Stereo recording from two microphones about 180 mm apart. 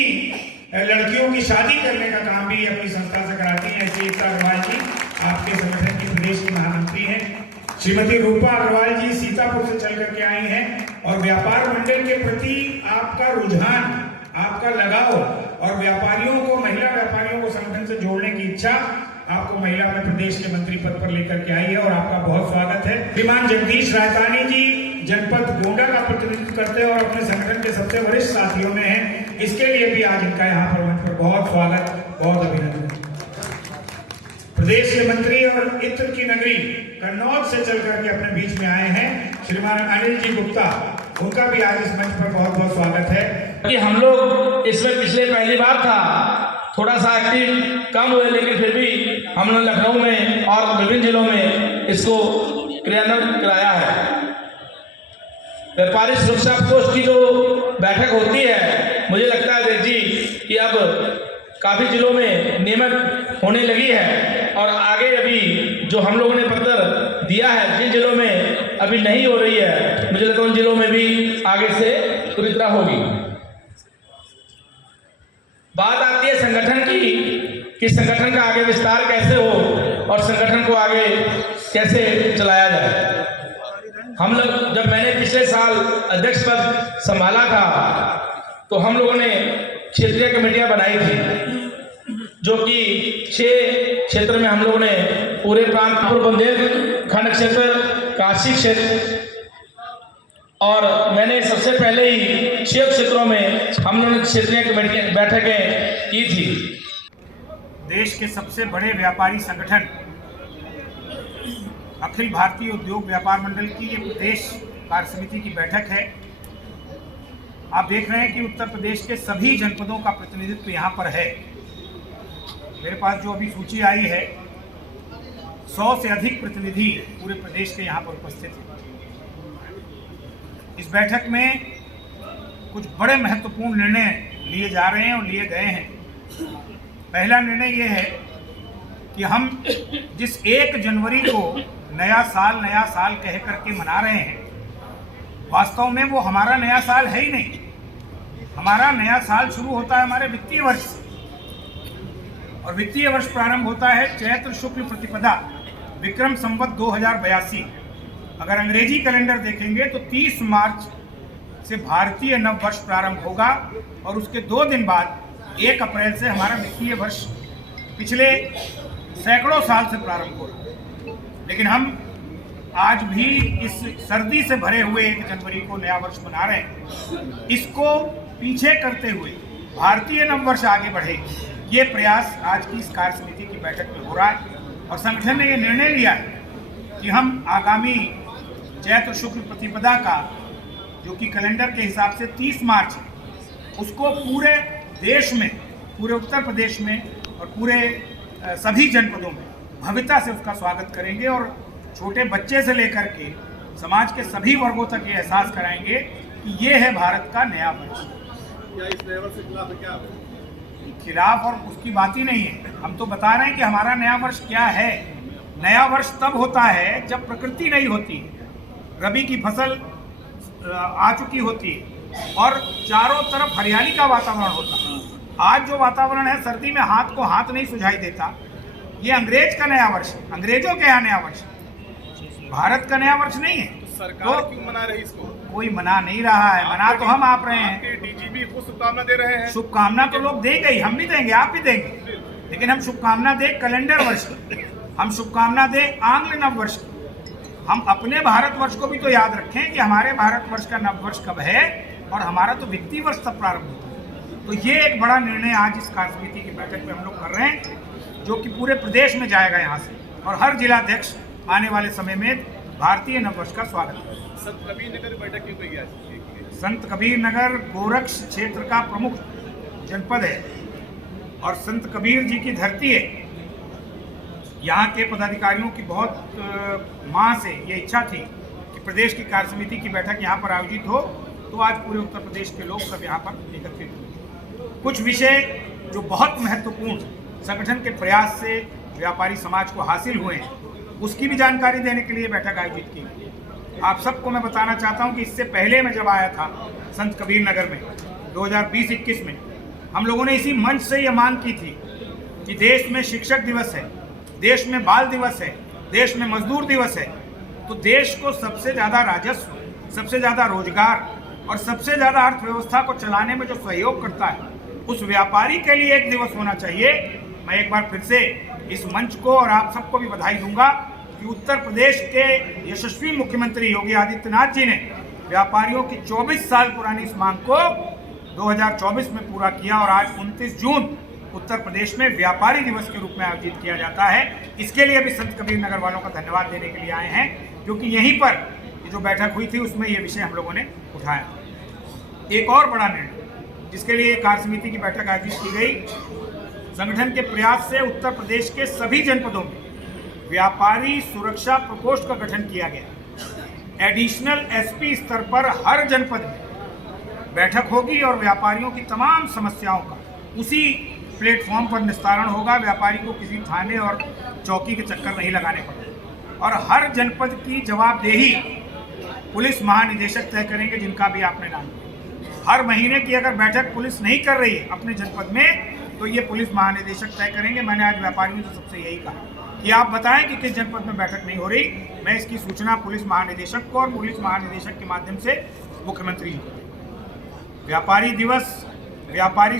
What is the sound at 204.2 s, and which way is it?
A woman's voice, 15° right (ahead or behind).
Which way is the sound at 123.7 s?
20° right (ahead or behind).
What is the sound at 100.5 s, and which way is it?
A man's voice, 30° right (ahead or behind).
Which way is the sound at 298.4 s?
10° right (ahead or behind).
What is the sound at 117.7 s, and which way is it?
A man's voice, 20° right (ahead or behind).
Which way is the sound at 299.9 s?
10° right (ahead or behind).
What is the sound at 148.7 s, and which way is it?
A man's voice, 10° right (ahead or behind).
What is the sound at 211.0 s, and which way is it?
A woman's voice, 15° right (ahead or behind).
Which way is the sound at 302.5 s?
10° right (ahead or behind).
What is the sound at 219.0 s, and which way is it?
A woman's voice, 10° right (ahead or behind).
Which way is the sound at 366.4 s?
10° right (ahead or behind).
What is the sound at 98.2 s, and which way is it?
A man's voice, 30° right (ahead or behind).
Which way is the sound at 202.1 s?
15° right (ahead or behind).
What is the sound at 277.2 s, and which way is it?
A woman's voice, 10° right (ahead or behind).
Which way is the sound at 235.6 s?
10° right (ahead or behind).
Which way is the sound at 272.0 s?
10° right (ahead or behind).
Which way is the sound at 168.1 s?
15° right (ahead or behind).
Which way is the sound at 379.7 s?
5° right (ahead or behind).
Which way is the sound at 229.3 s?
10° right (ahead or behind).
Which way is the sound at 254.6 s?
10° right (ahead or behind).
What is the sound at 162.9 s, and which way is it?
A man's voice, 15° right (ahead or behind).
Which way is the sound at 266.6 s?
10° right (ahead or behind).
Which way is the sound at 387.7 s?
10° right (ahead or behind).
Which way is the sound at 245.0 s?
10° right (ahead or behind).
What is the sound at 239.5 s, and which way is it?
A woman's voice, 10° right (ahead or behind).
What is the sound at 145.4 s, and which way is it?
A man's voice, 10° right (ahead or behind).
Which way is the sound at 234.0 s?
90° right.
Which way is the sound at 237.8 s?
90° right.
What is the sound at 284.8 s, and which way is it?
A woman's voice, 10° right (ahead or behind).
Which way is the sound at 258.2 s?
10° right (ahead or behind).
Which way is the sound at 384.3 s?
10° right (ahead or behind).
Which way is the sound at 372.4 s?
10° right (ahead or behind).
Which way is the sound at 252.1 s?
10° right (ahead or behind).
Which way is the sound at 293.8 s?
10° right (ahead or behind).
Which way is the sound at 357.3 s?
10° right (ahead or behind).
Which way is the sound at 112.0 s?
20° right (ahead or behind).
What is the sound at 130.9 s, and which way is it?
A man's voice, 10° right (ahead or behind).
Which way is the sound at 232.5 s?
5° right (ahead or behind).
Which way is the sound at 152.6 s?
15° right (ahead or behind).